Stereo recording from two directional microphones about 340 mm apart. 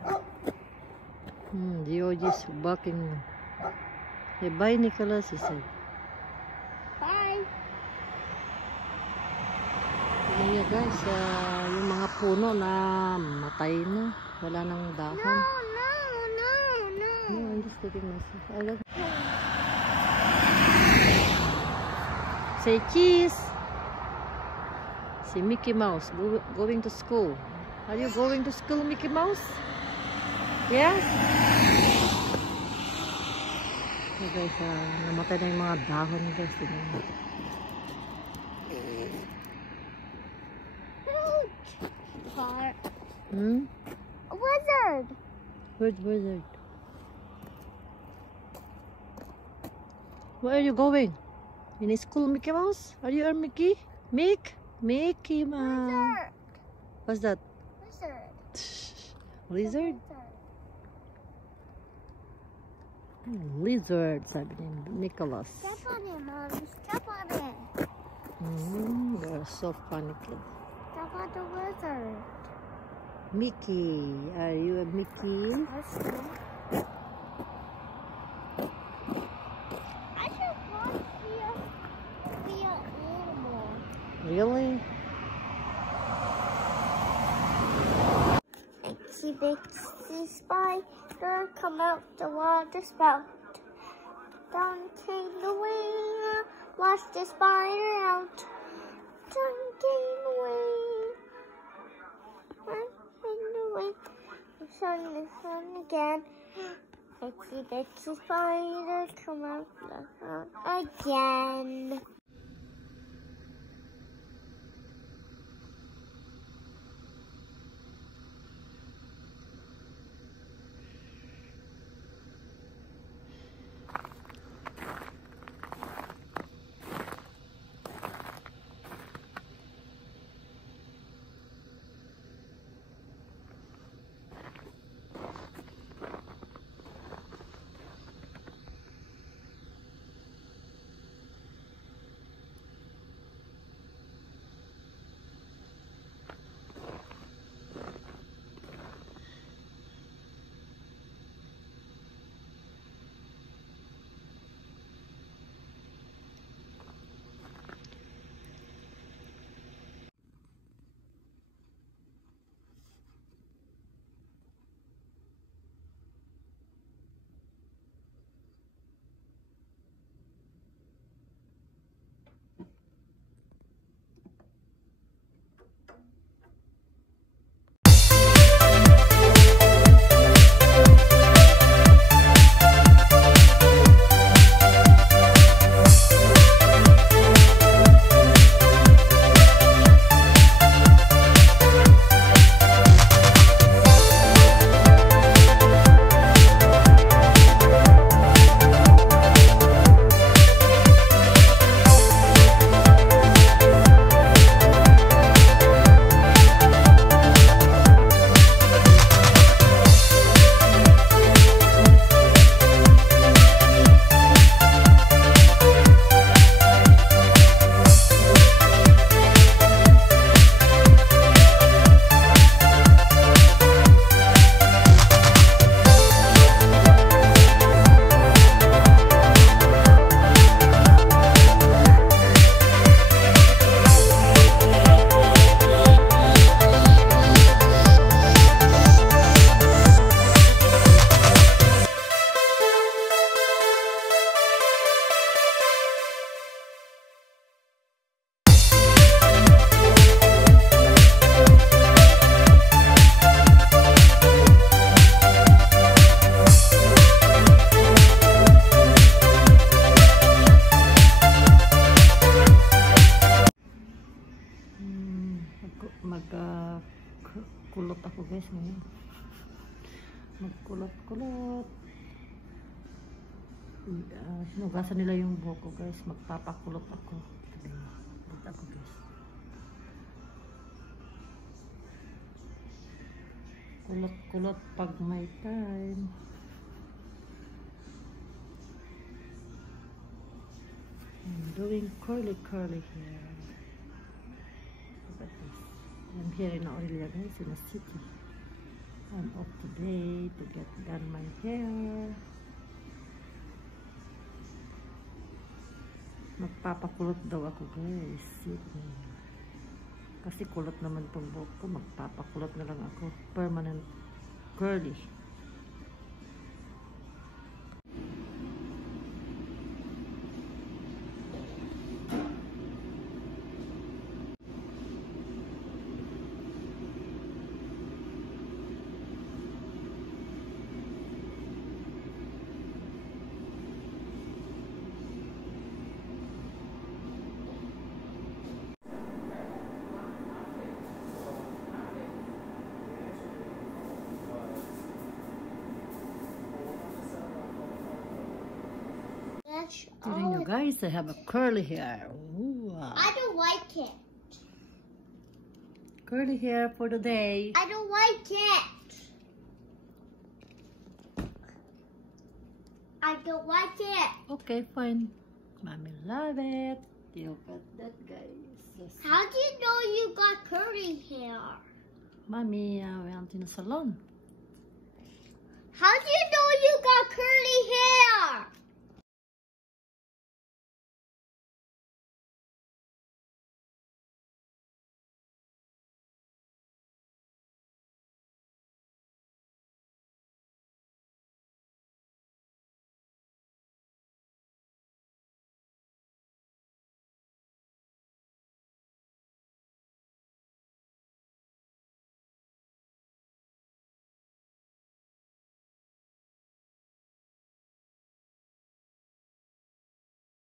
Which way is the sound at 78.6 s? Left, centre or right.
Centre.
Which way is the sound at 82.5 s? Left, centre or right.
Centre.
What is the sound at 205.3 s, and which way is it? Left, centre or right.
Music, centre.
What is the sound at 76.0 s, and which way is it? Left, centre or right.
Vehicle, centre.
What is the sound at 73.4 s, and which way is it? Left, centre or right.
Speech, centre.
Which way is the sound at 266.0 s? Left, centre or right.
Centre.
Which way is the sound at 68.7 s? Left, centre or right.
Centre.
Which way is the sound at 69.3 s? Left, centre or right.
Centre.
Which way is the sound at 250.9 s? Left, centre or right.
Centre.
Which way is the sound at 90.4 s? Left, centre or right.
Centre.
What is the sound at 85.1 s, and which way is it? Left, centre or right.
Vehicle, right.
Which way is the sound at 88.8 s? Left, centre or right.
Centre.